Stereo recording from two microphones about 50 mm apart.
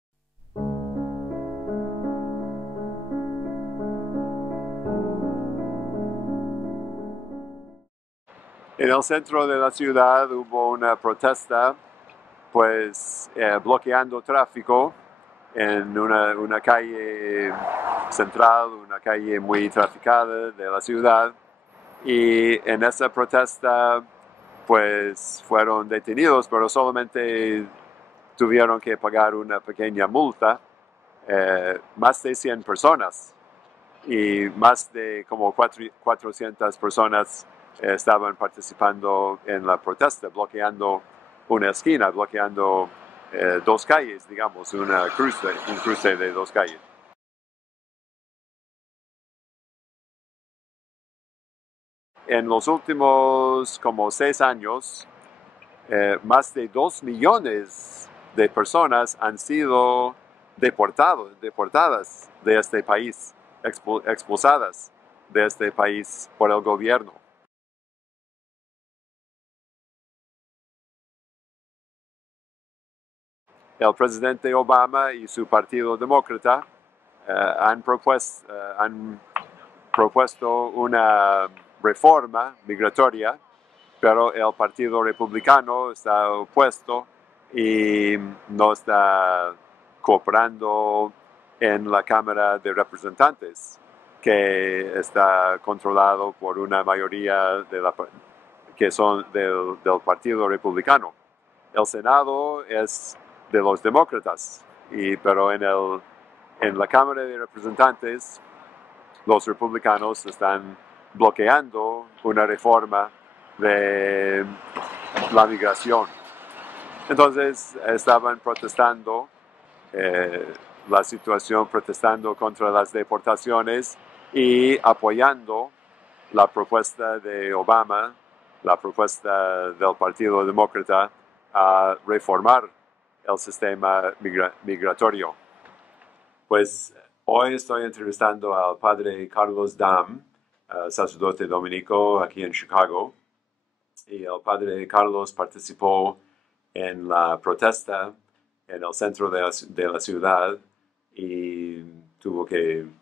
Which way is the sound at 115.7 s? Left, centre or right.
Right.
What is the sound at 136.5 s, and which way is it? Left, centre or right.
Speech, centre.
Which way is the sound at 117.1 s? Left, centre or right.
Centre.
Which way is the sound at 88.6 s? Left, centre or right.
Centre.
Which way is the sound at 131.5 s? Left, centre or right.
Centre.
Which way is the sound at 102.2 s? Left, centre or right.
Centre.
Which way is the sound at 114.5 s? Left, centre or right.
Right.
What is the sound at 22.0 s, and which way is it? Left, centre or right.
Speech, centre.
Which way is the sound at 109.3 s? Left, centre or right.
Centre.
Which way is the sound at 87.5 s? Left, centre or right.
Centre.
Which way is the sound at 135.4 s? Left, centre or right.
Right.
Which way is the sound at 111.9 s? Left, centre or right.
Centre.